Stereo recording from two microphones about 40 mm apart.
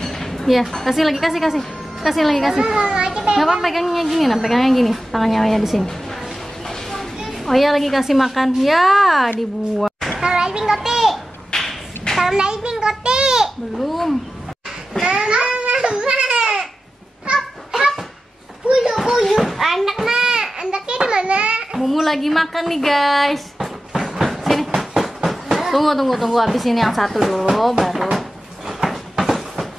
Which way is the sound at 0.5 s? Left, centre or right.
Centre.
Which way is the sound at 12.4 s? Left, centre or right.
Right.